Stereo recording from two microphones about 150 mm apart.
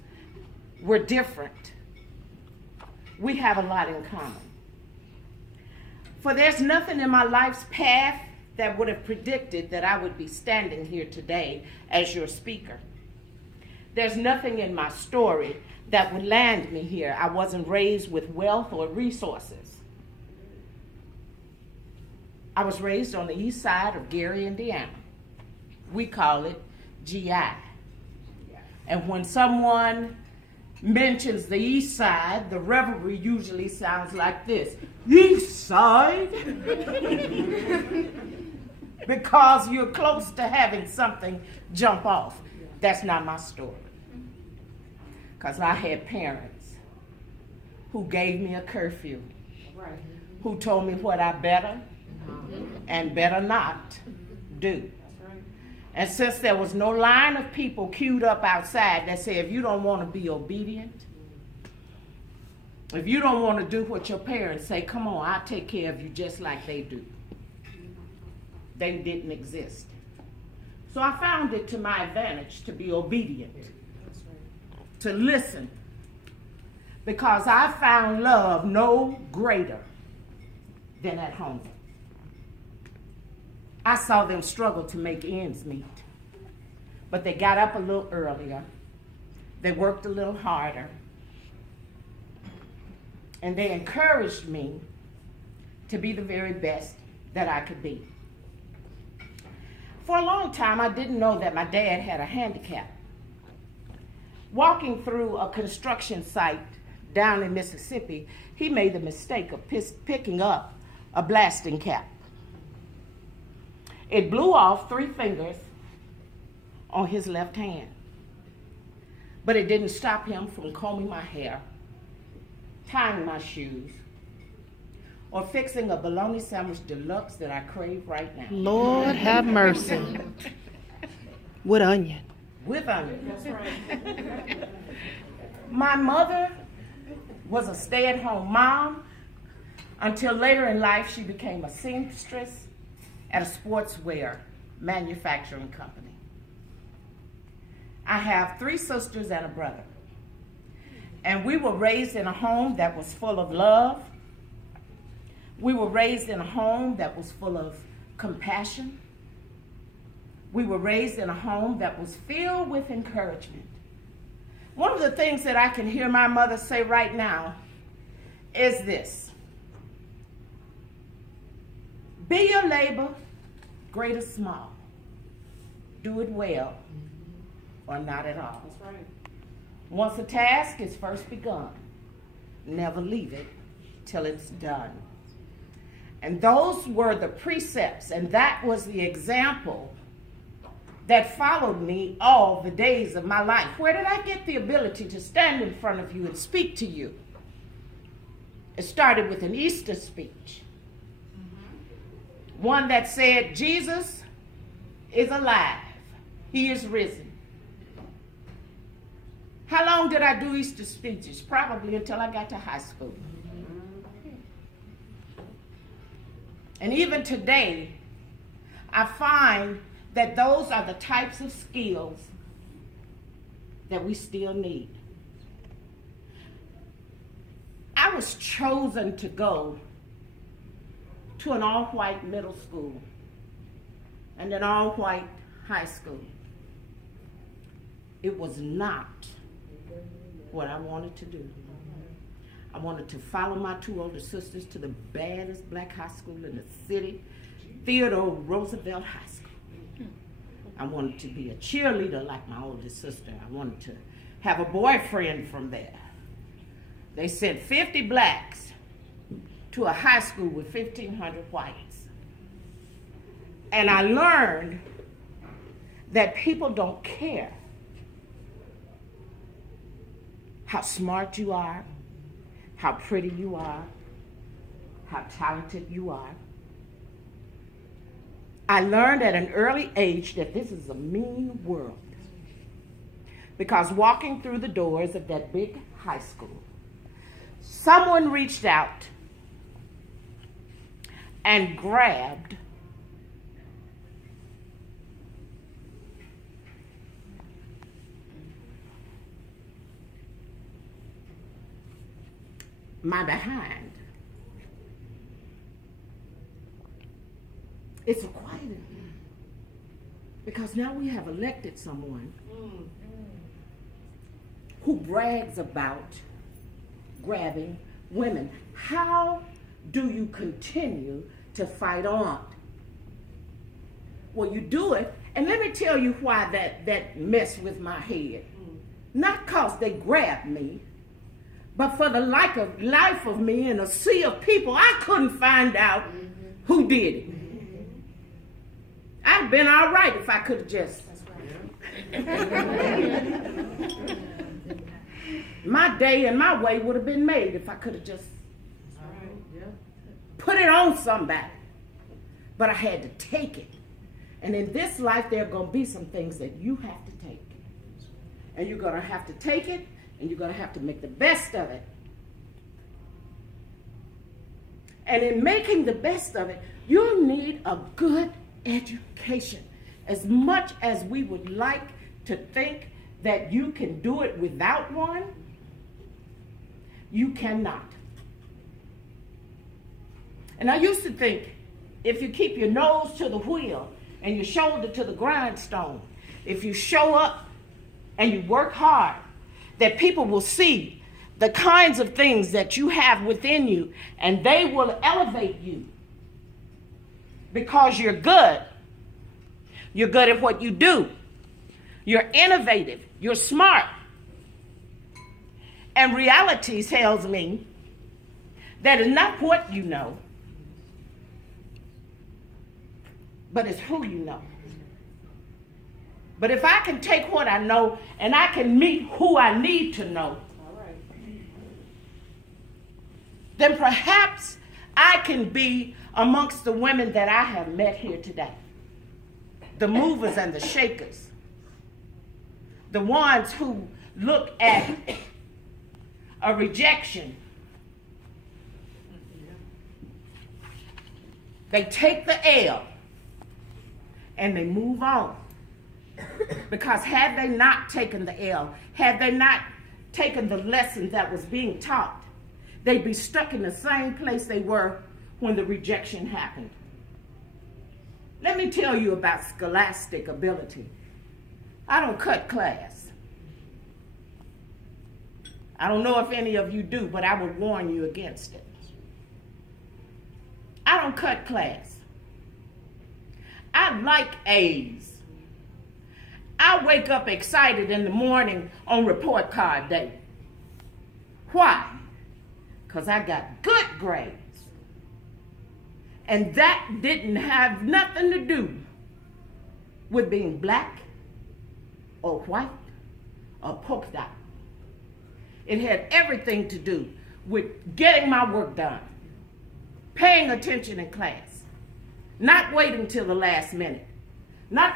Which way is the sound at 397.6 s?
15° right (ahead or behind).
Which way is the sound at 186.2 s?
20° right (ahead or behind).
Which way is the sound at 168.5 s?
15° right (ahead or behind).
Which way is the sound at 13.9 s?
15° right (ahead or behind).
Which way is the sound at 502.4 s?
10° right (ahead or behind).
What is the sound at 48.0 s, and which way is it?
A woman's voice, 10° right (ahead or behind).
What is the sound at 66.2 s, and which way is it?
A woman's voice, 15° right (ahead or behind).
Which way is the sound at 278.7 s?
15° right (ahead or behind).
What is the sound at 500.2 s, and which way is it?
A woman's voice, 10° right (ahead or behind).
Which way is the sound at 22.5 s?
15° right (ahead or behind).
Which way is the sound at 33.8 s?
15° right (ahead or behind).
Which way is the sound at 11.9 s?
10° right (ahead or behind).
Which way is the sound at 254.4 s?
15° right (ahead or behind).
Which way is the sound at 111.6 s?
20° right (ahead or behind).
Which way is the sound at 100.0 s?
15° right (ahead or behind).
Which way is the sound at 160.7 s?
15° right (ahead or behind).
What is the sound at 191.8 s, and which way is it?
A woman's voice, 10° right (ahead or behind).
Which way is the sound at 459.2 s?
10° right (ahead or behind).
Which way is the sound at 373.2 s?
15° right (ahead or behind).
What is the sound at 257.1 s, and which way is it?
Speech, 15° right (ahead or behind).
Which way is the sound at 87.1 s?
15° right (ahead or behind).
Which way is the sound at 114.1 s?
10° right (ahead or behind).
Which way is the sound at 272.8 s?
15° right (ahead or behind).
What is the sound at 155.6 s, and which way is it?
Speech, 10° right (ahead or behind).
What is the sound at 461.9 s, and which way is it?
A man's voice, 15° right (ahead or behind).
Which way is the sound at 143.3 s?
15° right (ahead or behind).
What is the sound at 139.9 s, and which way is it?
Speech, 15° right (ahead or behind).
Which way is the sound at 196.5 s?
20° right (ahead or behind).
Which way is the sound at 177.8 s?
15° right (ahead or behind).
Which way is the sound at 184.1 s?
15° right (ahead or behind).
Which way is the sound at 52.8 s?
15° right (ahead or behind).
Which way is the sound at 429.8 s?
20° right (ahead or behind).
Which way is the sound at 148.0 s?
10° right (ahead or behind).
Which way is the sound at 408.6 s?
15° right (ahead or behind).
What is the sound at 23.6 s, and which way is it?
A woman's voice, 15° right (ahead or behind).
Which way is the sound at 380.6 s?
20° right (ahead or behind).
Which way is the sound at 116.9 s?
10° right (ahead or behind).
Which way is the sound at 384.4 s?
15° right (ahead or behind).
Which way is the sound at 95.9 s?
10° right (ahead or behind).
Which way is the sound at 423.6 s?
25° right (ahead or behind).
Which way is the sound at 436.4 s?
15° right (ahead or behind).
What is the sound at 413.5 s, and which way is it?
A woman's voice, 15° right (ahead or behind).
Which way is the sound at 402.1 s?
10° right (ahead or behind).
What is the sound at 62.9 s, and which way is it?
A woman's voice, 15° right (ahead or behind).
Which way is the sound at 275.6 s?
15° right (ahead or behind).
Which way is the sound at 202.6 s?
15° right (ahead or behind).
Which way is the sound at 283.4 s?
15° right (ahead or behind).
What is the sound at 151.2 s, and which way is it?
Speech, 15° right (ahead or behind).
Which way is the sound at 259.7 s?
15° right (ahead or behind).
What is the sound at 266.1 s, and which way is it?
Speech, 20° right (ahead or behind).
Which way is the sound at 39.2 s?
15° right (ahead or behind).